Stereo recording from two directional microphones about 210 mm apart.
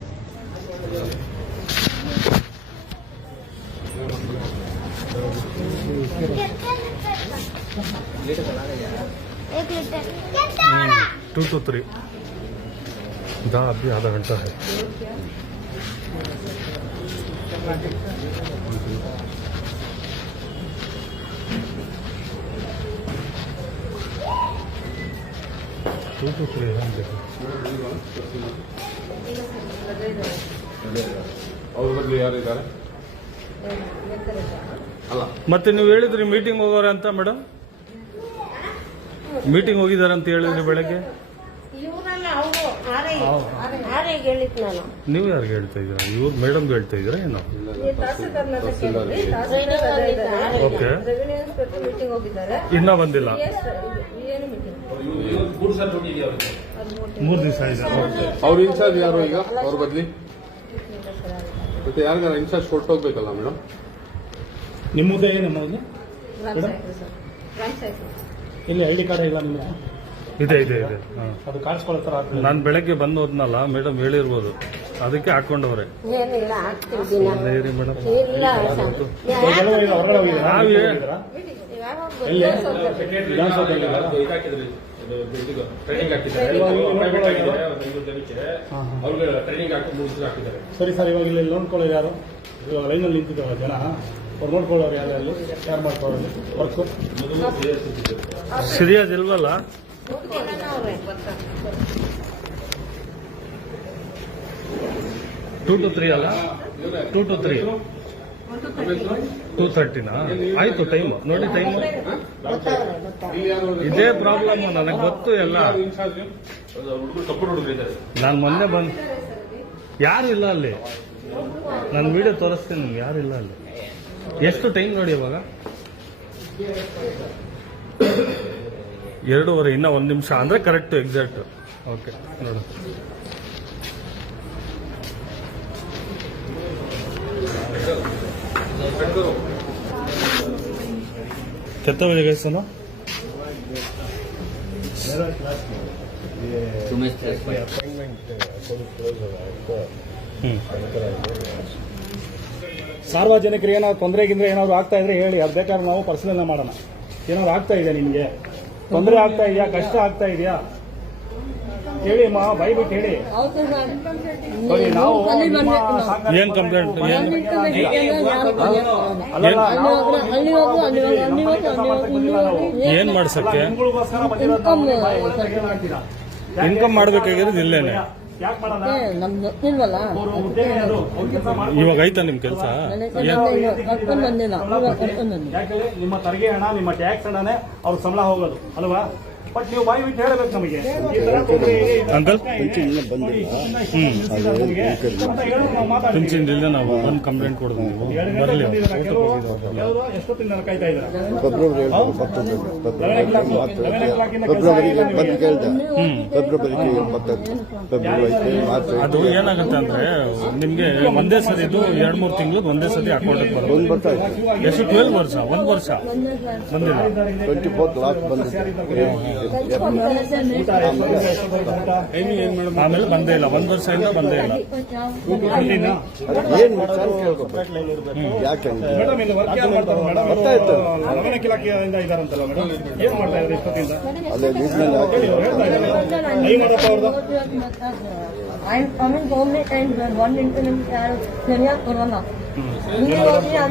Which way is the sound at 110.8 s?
55° right (ahead or behind).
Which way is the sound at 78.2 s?
20° right (ahead or behind).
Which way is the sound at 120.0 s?
50° right (ahead or behind).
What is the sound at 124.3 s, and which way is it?
Speech, 55° right (ahead or behind).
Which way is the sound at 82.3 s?
20° right (ahead or behind).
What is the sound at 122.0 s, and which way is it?
Speech, 50° right (ahead or behind).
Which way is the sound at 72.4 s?
60° right (ahead or behind).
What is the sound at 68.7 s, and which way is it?
A woman's voice, 25° right (ahead or behind).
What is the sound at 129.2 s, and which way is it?
A man's voice, 65° right (ahead or behind).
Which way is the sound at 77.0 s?
55° right (ahead or behind).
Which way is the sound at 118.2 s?
50° right (ahead or behind).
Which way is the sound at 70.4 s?
60° right (ahead or behind).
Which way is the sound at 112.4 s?
15° right (ahead or behind).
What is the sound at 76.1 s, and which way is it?
A woman's voice, 15° right (ahead or behind).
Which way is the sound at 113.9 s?
60° right (ahead or behind).